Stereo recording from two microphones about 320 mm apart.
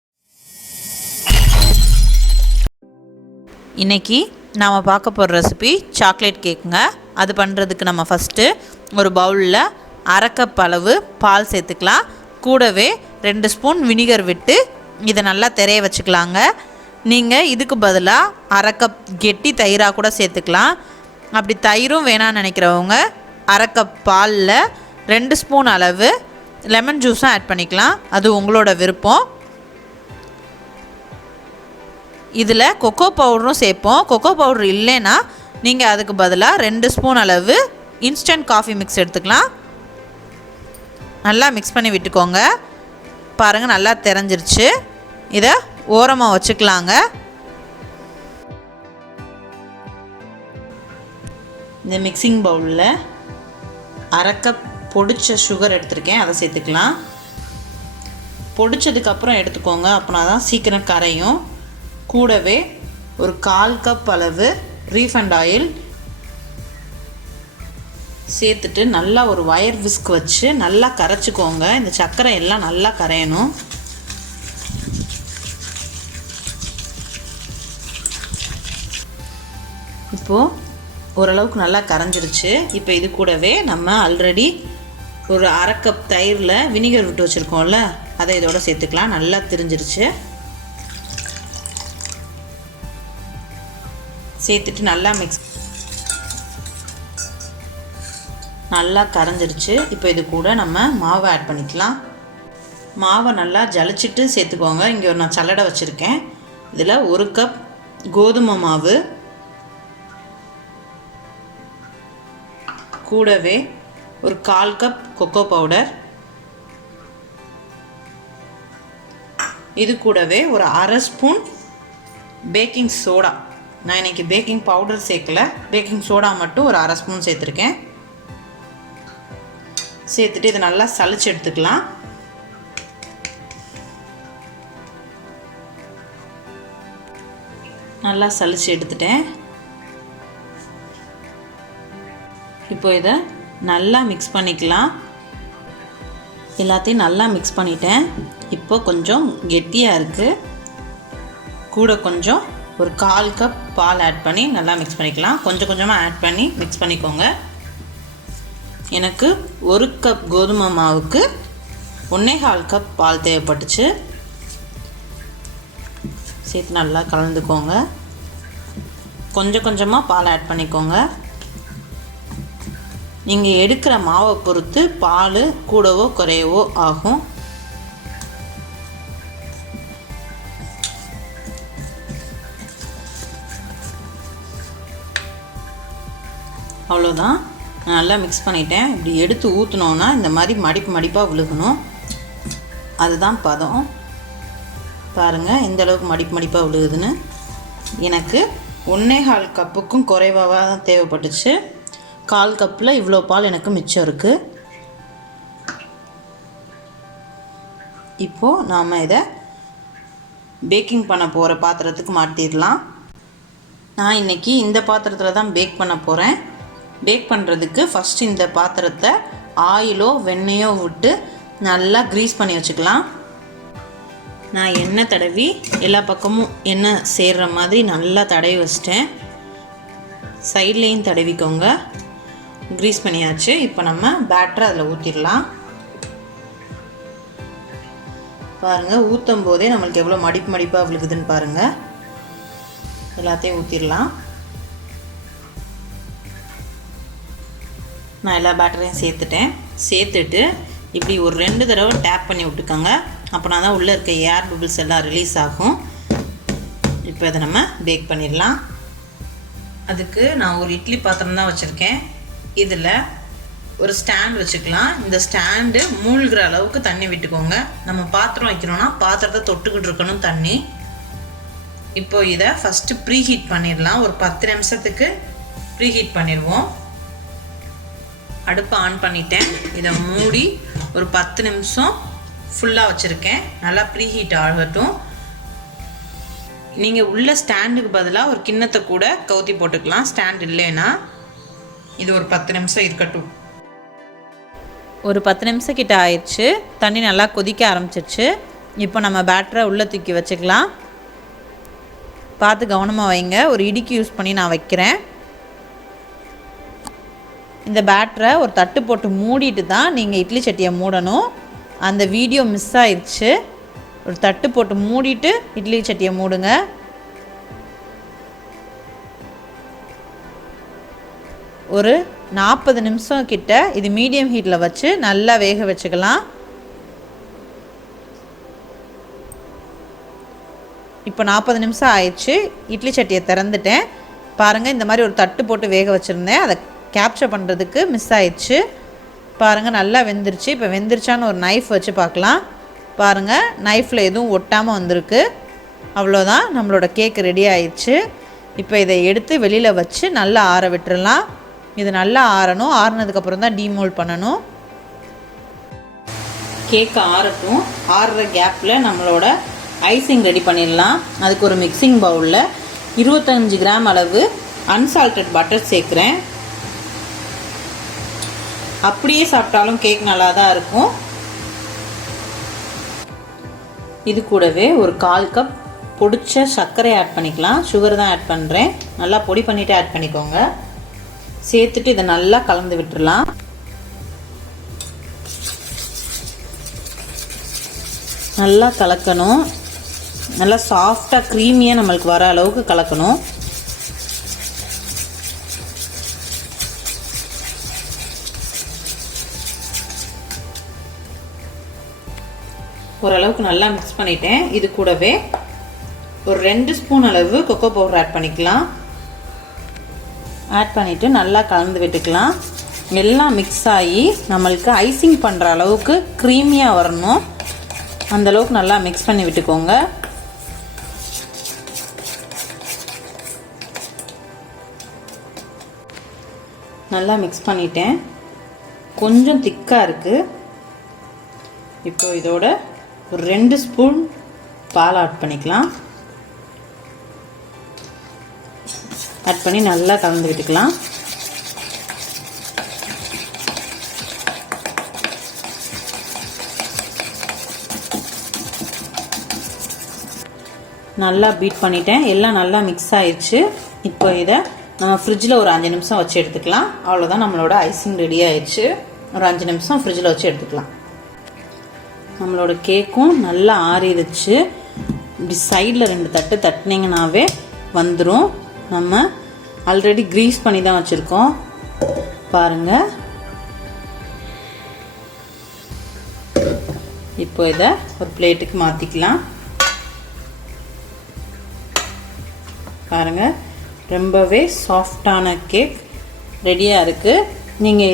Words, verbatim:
இன்றைக்கி நாம் பார்க்க போகிற ரெசிபி சாக்லேட் கேக்குங்க. அது பண்ணுறதுக்கு நம்ம ஃபஸ்ட்டு ஒரு பவுலில் அரை கப் அளவு பால் சேர்த்துக்கலாம். கூடவே ரெண்டு ஸ்பூன் வினிகர் விட்டு இதை நல்லா திரைய வச்சுக்கலாங்க. நீங்கள் இதுக்கு பதிலாக அரை கப் கெட்டி தயிராக கூட சேர்த்துக்கலாம். அப்படி தயிரும் வேணான்னு நினைக்கிறவங்க அரை கப் பாலில் ரெண்டு ஸ்பூன் அளவு லெமன் ஜூஸும் ஆட் பண்ணிக்கலாம். அது உங்களோட விருப்பம். இதில் கொக்கோ பவுடரும் சேர்ப்போம். கொக்கோ பவுடர் இல்லைன்னா நீங்கள் அதுக்கு பதிலாக ரெண்டு ஸ்பூன் அளவு இன்ஸ்டன்ட் காஃபி மிக்ஸ் எடுத்துக்கலாம். நல்லா மிக்ஸ் பண்ணி விட்டுக்கோங்க. பாருங்கள், நல்லா தெரிஞ்சிருச்சு. இதை ஓரமாக வச்சுக்கலாங்க. இந்த மிக்சிங் பவுலில் அரை கப் பொடிச்ச சுகர் எடுத்துருக்கேன், அதை சேர்த்துக்கலாம். பொடிச்சதுக்கப்புறம் எடுத்துக்கோங்க, அப்படின்னா தான் சீக்கிரம் கரையும். கூடவே ஒரு கால் கப் அளவு ரீஃபண்ட் ஆயில் சேர்த்துட்டு நல்லா ஒரு வயர் விஸ்க் வச்சு நல்லா கரைச்சிக்கோங்க. இந்த சர்க்கரை எல்லாம் நல்லா கரையணும். இப்போது ஓரளவுக்கு நல்லா கரைஞ்சிருச்சு. இப்போ இது கூடவே நம்ம ஆல்ரெடி ஒரு அரை கப் தயிரில் வினிகர் விட்டு வச்சுருக்கோம்ல, அதை இதோட சேர்த்துக்கலாம். நல்லா திரிஞ்சிருச்சு. சேர்த்துட்டு நல்லா மிக்ஸ் நல்லா கரைஞ்சிருச்சு. இப்போ இது கூட நம்ம மாவை ஆட் பண்ணிக்கலாம். மாவை நல்லா ஜலிச்சிட்டு சேர்த்துக்கோங்க. இங்கே ஒரு நான் சல்லடை வச்சுருக்கேன். இதில் ஒரு கப் கோதுமை மாவு, கூடவே ஒரு கால் கப் கொக்கோ பவுடர், இது கூடவே ஒரு அரை ஸ்பூன் பேக்கிங் சோடா. நான் இன்றைக்கி பேக்கிங் பவுடர் சேர்க்கலை, பேக்கிங் சோடா மட்டும் ஒரு அரை ஸ்பூன் சேர்த்துருக்கேன். சேர்த்துட்டு இதை நல்லா சலிச்சு எடுத்துக்கலாம். நல்லா சலிச்சு எடுத்துட்டேன். இப்போ இதை நல்லா மிக்ஸ் பண்ணிக்கலாம். எல்லாத்தையும் நல்லா மிக்ஸ் பண்ணிட்டேன். இப்போ கொஞ்சம் கெட்டியாக இருக்குது. கூட கொஞ்சம் ஒரு கால் கப் பால் ஆட் பண்ணி நல்லா மிக்ஸ் பண்ணிக்கலாம். கொஞ்சம் கொஞ்சமாக ஆட் பண்ணி மிக்ஸ் பண்ணிக்கோங்க. எனக்கு ஒரு கப் கோதுமை மாவுக்கு ஒன்றே கால் கப் பால் தேவைப்பட்டுச்சு. சேர்த்து நல்லா கலந்துக்கோங்க. கொஞ்சம் கொஞ்சமாக பால் ஆட் பண்ணிக்கோங்க. நீங்கள் எடுக்கிற மாவை பொறுத்து பால் கூடவோ குறையவோ ஆகும். அவ்வளோதான். நல்லா மிக்ஸ் பண்ணிட்டேன். இப்படி எடுத்து ஊற்றினோன்னா இந்த மாதிரி மடிப்பு மடிப்பாக விழுகணும். அதுதான் பதம். பாருங்கள் எந்த அளவுக்கு மடிப்பு மடிப்பாக விழுகுதுன்னு. எனக்கு ஒன்றே கால் கப்புக்கும் குறைவாக தான் தேவைப்பட்டுச்சு. கால் கப்பில் இவ்வளோ பால் எனக்கு மிச்சம் இருக்குது. இப்போது நாம் இதை பேக்கிங் பண்ண போகிற பாத்திரத்துக்கு மாட்டிடலாம். நான் இன்றைக்கி இந்த பாத்திரத்தில் தான் பேக் பண்ண போகிறேன். பேக் பண்ணுறதுக்கு ஃபஸ்ட்டு இந்த பாத்திரத்தை ஆயிலோ வெண்ணெயோ விட்டு நல்லா க்ரீஸ் பண்ணி வச்சுக்கலாம். நான் எண்ணெய் தடவி எல்லா பக்கமும் எண்ணெய் சேர்கிற மாதிரி நல்லா தடவி வச்சிட்டேன். சைட்லேயும் தடவிக்கோங்க. க்ரீஸ் பண்ணியாச்சு. இப்போ நம்ம பேட்டரை அதில் ஊற்றிடலாம். பாருங்கள், ஊற்றும் போதே நம்மளுக்கு எவ்வளோ மடிப்பு மடிப்பாக விழுகுதுன்னு பாருங்கள். எல்லாத்தையும் ஊற்றிடலாம். நான் எல்லா பேட்டரையும் சேர்த்துட்டேன். சேர்த்துட்டு இப்படி ஒரு ரெண்டு தடவை டேப் பண்ணி விட்டுக்கோங்க. அப்போனா தான் உள்ளே இருக்க ஏர் பபிள்ஸ் எல்லாம் ரிலீஸ் ஆகும். இப்போ இதை நம்ம பேக் பண்ணிடலாம். அதுக்கு நான் ஒரு இட்லி பாத்திரம் தான் வச்சுருக்கேன். இதில் ஒரு ஸ்டாண்ட் வச்சுக்கலாம். இந்த ஸ்டாண்டு மூழ்கிற அளவுக்கு தண்ணி விட்டுக்கோங்க. நம்ம பாத்திரம் வைக்கணும்னா பாத்திரத்தை தொட்டுக்கிட்டு இருக்கணும் தண்ணி. இப்போ இதை ஃபஸ்ட்டு ப்ரீ ஹீட் பண்ணிடலாம். ஒரு பத்து நிமிஷத்துக்கு ப்ரீ ஹீட் பண்ணிடுவோம். அடுப்பை ஆன் பண்ணிட்டேன். இதை மூடி ஒரு பத்து நிமிஷம் ஃபுல்லாக வச்சுருக்கேன். நல்லா ப்ரீ ஹீட் ஆகட்டும். நீங்கள் உள்ள ஸ்டாண்டுக்கு பதிலாக ஒரு கிண்ணத்தை கூட கவுத்தி போட்டுக்கலாம். ஸ்டாண்ட் இல்லைன்னா இது ஒரு பத்து நிமிஷம் இருக்கட்டும். ஒரு பத்து நிமிஷம் கிட்ட ஆயிடுச்சு. தண்ணி நல்லா கொதிக்க ஆரம்பிச்சிருச்சு. இப்போ நம்ம பேட்டரை உள்ளே தூக்கி வச்சுக்கலாம். பார்த்து கவனமாக வைங்க. ஒரு இடிக்கு யூஸ் பண்ணி நான் வைக்கிறேன். இந்த பேட்டரை ஒரு தட்டு போட்டு மூடிட்டு தான் நீங்கள் இட்லி சட்டியை மூடணும். அந்த வீடியோ மிஸ் ஆயிடுச்சு. ஒரு தட்டு போட்டு மூடிட்டு இட்லி சட்டியை மூடுங்க. ஒரு நாற்பது நிமிஷம் கிட்ட இது மீடியம் ஹீட்டில் வச்சு நல்லா வேக வச்சுக்கலாம். இப்போ நாற்பது நிமிஷம் ஆயிடுச்சு. இட்லி சட்டியை திறந்துட்டேன். பாருங்கள், இந்த மாதிரி ஒரு தட்டு போட்டு வேக வச்சுருந்தேன். அதை கேப்சர் பண்ணுறதுக்கு மிஸ் ஆயிடுச்சு. பாருங்கள், நல்லா வெந்துருச்சு. இப்போ வெந்துருச்சான்னு ஒரு நைஃப் வச்சு பார்க்கலாம். பாருங்கள், நைஃப்பில் எதுவும் ஒட்டாமல் வந்திருக்கு. அவ்வளோதான், நம்மளோட கேக் ரெடி ஆயிடுச்சு. இப்போ இதை எடுத்து வெளியில் வச்சு நல்லா ஆற விட்டுறலாம். இது நல்லா ஆறணும். ஆறினதுக்கப்புறம் தான் டீமோல்ட் பண்ணணும். கேக்கு ஆறட்டும். ஆறுற கேப்பில் நம்மளோட ஐசிங் ரெடி பண்ணிடலாம். அதுக்கு ஒரு மிக்சிங் பவுலில் இருபத்தஞ்சி கிராம் அளவு அன்சால்டட் பட்டர் சேர்க்குறேன். அப்படியே சாப்பிட்டாலும் கேக் நல்லா தான் இருக்கும். இது கூடவே ஒரு கால் கப் பொடிச்ச சர்க்கரை ஆட் பண்ணிக்கலாம். சுகர் தான் ஆட் பண்ணுறேன். நல்லா பொடி பண்ணிவிட்டு ஆட் பண்ணிக்கோங்க. சேர்த்துட்டு இதை நல்லா கலந்து விட்டுடலாம். நல்லா கலக்கணும். நல்லா சாஃப்டாக க்ரீமியாக நம்மளுக்கு வர அளவுக்கு கலக்கணும். ஓரளவுக்கு நல்லா மிக்ஸ் பண்ணிட்டேன். இது கூடவே ஒரு ரெண்டு ஸ்பூன் அளவு கொக்கோ பவுடர் ஆட் பண்ணிக்கலாம். ஆட் பண்ணிவிட்டு நல்லா கலந்து விட்டுக்கலாம். எல்லாம் மிக்ஸ் ஆகி நம்மளுக்கு ஐசிங் பண்ணுற அளவுக்கு க்ரீமியாக வரணும். அந்தளவுக்கு நல்லா மிக்ஸ் பண்ணி விட்டுக்கோங்க. நல்லா மிக்ஸ் பண்ணிட்டேன். கொஞ்சம் திக்காக இருக்குது. இப்போ இதோட ஒரு ரெண்டு ஸ்பூன் பால் ஆட் பண்ணிக்கலாம். ஆட் பண்ணி நல்லா கலந்து விட்டுக்கலாம். நல்லா பீட் பண்ணிட்டேன். எல்லாம் நல்லா மிக்ஸ் ஆயிடுச்சு. இப்போ இதை நம்ம ஃப்ரிட்ஜில் ஒரு அஞ்சு நிமிஷம் வச்சு எடுத்துக்கலாம். அவ்வளோதான், நம்மளோட ஐசிங் ரெடி ஆயிடுச்சு. ஒரு அஞ்சு நிமிஷம் ஃப்ரிட்ஜில் வச்சு எடுத்துக்கலாம். நம்மளோட கேக்கும் நல்லா ஆறிடுச்சு. இப்படி சைடில் ரெண்டு தட்டு தட்டினீங்கன்னாவே வந்துடும். நம்ம ஆல்ரெடி க்ரீஸ் பண்ணி தான் வச்சுருக்கோம். பாருங்கள், இப்போ இதை ஒரு பிளேட்டுக்கு மாற்றிக்கலாம். பாருங்கள், ரொம்பவே சாஃப்டான கேக் ரெடியாக இருக்குது. நீங்கள்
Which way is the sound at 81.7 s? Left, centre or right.
Centre.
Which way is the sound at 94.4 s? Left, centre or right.
Centre.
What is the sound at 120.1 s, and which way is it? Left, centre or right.
Speech, right.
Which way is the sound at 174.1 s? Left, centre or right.
Right.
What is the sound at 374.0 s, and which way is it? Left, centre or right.
Speech, centre.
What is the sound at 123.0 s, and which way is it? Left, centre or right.
Speech, right.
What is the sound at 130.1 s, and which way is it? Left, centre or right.
Speech, right.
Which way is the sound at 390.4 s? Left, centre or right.
Centre.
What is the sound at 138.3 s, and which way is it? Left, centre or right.
Speech, right.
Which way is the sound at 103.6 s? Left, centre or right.
Right.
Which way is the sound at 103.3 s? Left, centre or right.
Right.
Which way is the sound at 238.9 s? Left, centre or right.
Right.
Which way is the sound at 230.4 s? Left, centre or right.
Centre.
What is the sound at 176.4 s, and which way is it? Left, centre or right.
A woman's voice, right.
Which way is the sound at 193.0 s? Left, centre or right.
Right.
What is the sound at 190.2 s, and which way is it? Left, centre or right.
Speech, centre.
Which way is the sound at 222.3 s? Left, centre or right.
Right.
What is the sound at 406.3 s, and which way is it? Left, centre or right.
A woman's voice, left.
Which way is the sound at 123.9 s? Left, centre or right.
Right.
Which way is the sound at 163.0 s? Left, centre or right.
Centre.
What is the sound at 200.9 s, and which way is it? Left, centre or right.
Speech, right.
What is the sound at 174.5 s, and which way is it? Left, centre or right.
Speech, centre.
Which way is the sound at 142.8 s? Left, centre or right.
Right.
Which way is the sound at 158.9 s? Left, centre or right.
Centre.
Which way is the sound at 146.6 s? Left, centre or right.
Centre.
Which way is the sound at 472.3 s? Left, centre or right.
Centre.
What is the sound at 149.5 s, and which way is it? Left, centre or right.
A woman's voice, centre.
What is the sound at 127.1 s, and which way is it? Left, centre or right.
Speech, centre.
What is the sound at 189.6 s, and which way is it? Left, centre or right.
Speech, right.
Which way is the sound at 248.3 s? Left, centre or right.
Right.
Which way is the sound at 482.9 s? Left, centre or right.
Left.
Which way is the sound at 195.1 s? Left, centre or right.
Right.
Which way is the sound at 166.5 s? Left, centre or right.
Right.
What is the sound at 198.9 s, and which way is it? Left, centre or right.
Speech, right.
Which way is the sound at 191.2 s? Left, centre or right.
Right.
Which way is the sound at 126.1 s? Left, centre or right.
Right.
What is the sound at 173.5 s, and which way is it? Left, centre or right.
Speech, centre.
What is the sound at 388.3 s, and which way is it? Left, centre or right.
Speech, centre.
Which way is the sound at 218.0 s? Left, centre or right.
Centre.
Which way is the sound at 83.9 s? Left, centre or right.
Centre.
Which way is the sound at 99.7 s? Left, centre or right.
Right.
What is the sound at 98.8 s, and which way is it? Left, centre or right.
Speech, right.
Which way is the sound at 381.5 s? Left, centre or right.
Left.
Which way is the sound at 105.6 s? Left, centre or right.
Centre.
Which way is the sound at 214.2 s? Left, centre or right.
Right.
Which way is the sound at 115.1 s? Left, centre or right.
Right.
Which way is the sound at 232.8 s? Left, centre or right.
Right.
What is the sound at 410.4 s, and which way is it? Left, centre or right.
A woman's voice, centre.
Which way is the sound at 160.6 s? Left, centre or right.
Right.